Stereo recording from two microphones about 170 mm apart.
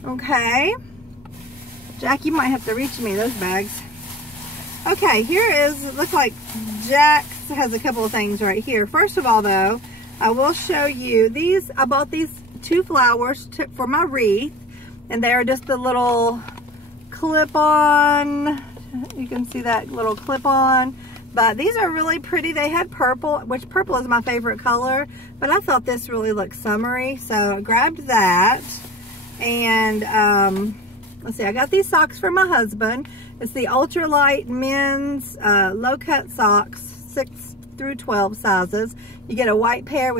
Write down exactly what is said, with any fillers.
Okay. Jack, you might have to reach me those bags. Okay, here is, it looks like Jack has a couple of things right here. First of all, though, I will show you these. I bought these two flowers to, for my wreath, and they are just the little clip-on. You can see that little clip-on. But these are really pretty. They had purple, which purple is my favorite color, but I thought this really looked summery, so I grabbed that. And um, let's see, I got these socks for my husband. It's the Ultralight Men's uh, low-cut socks, six through twelve sizes. You get a white pair with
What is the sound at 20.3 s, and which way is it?
Speech, 15° left (ahead or behind).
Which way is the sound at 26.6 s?
15° left (ahead or behind).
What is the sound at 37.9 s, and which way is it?
Speech, 15° left (ahead or behind).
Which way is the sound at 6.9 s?
15° left (ahead or behind).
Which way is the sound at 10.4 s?
15° left (ahead or behind).